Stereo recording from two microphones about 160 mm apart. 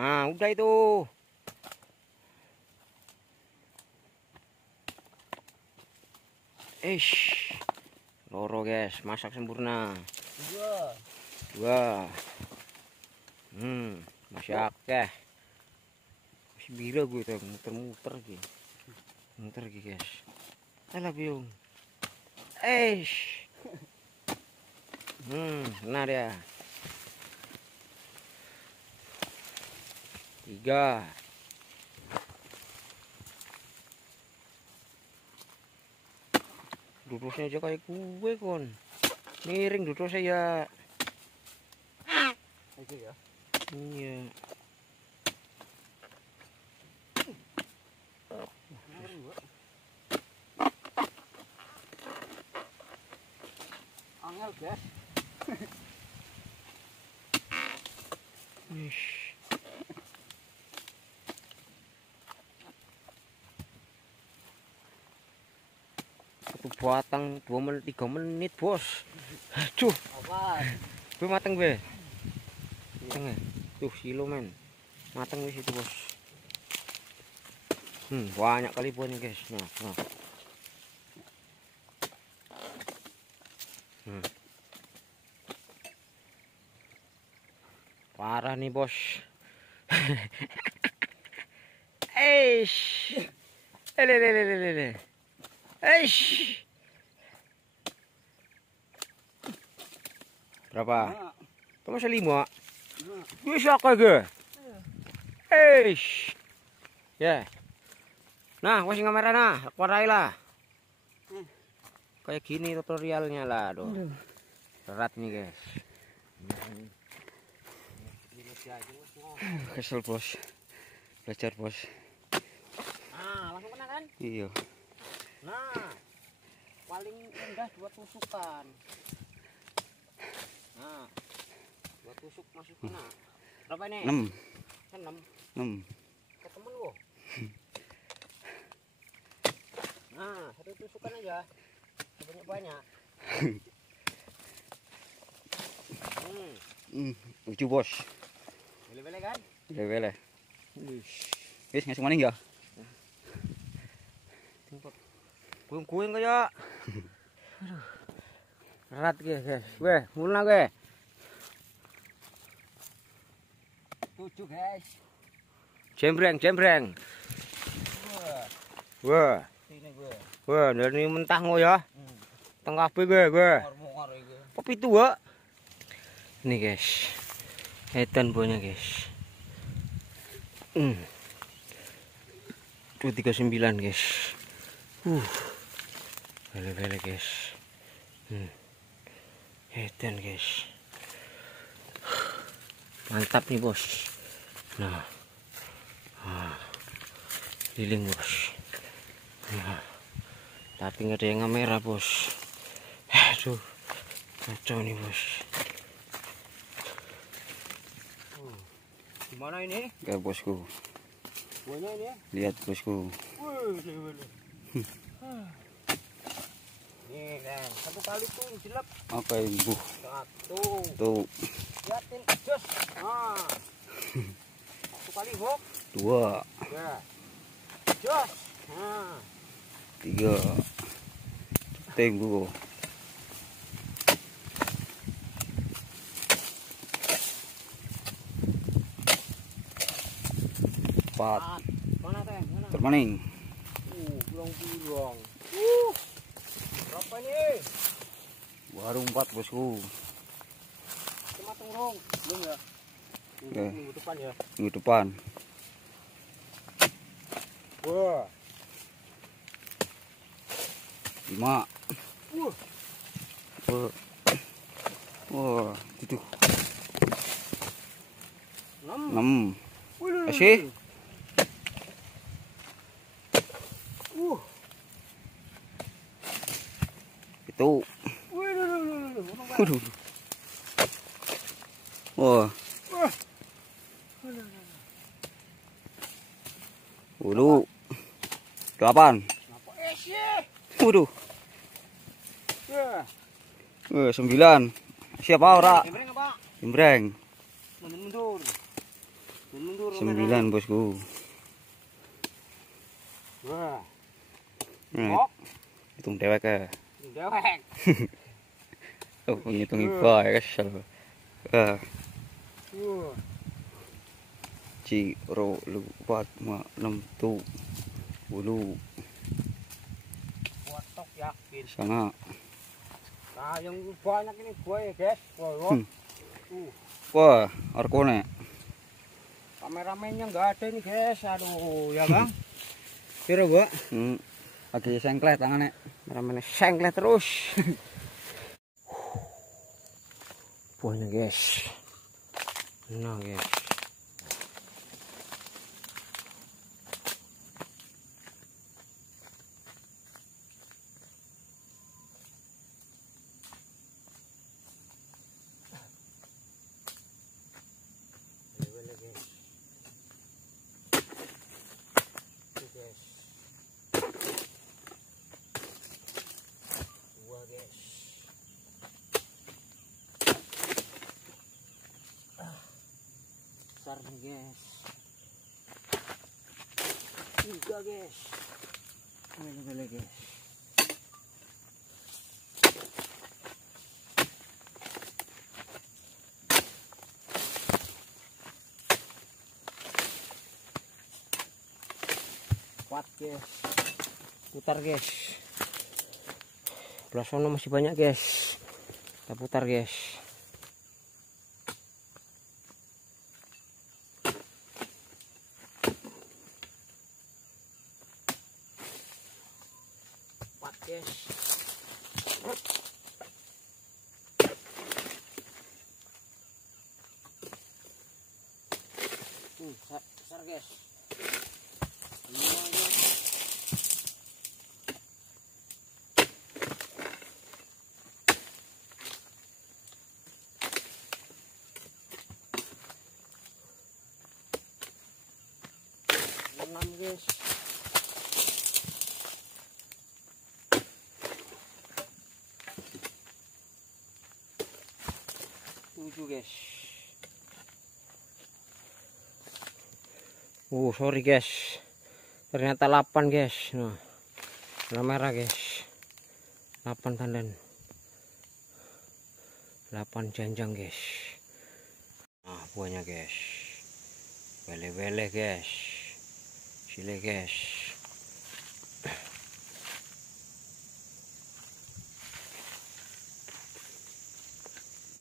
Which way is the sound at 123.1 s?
15° right (ahead or behind).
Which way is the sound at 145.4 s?
Centre (ahead or behind).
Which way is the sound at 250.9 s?
10° right (ahead or behind).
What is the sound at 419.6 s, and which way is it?
Snake, 30° left (ahead or behind).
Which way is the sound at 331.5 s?
45° left (ahead or behind).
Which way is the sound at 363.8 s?
10° left (ahead or behind).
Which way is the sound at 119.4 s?
5° right (ahead or behind).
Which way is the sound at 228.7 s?
10° right (ahead or behind).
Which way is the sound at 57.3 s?
5° left (ahead or behind).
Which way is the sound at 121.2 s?
Centre (ahead or behind).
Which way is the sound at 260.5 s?
5° left (ahead or behind).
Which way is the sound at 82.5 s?
5° right (ahead or behind).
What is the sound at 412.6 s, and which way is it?
Crumpling, 35° left (ahead or behind).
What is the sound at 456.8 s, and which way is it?
Speech, centre (ahead or behind).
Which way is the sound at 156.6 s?
20° left (ahead or behind).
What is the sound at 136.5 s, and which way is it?
Speech, 10° right (ahead or behind).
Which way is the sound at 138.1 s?
5° left (ahead or behind).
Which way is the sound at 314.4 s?
5° left (ahead or behind).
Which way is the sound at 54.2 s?
15° right (ahead or behind).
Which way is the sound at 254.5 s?
5° left (ahead or behind).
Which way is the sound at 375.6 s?
5° left (ahead or behind).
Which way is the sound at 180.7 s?
5° left (ahead or behind).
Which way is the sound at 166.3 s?
10° left (ahead or behind).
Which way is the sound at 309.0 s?
5° left (ahead or behind).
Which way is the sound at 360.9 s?
10° left (ahead or behind).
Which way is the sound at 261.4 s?
5° right (ahead or behind).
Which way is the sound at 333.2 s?
85° left.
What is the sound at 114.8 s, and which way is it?
Speech, 5° left (ahead or behind).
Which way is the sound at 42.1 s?
5° left (ahead or behind).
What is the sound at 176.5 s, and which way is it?
Speech, 10° left (ahead or behind).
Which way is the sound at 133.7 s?
5° left (ahead or behind).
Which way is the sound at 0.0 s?
5° left (ahead or behind).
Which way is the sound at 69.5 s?
5° left (ahead or behind).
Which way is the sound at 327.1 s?
Centre (ahead or behind).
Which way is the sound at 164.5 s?
45° left (ahead or behind).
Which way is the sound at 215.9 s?
Centre (ahead or behind).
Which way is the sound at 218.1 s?
15° right (ahead or behind).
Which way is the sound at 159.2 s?
15° left (ahead or behind).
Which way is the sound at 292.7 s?
30° left (ahead or behind).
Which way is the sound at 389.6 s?
Centre (ahead or behind).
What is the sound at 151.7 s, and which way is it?
Speech, 10° left (ahead or behind).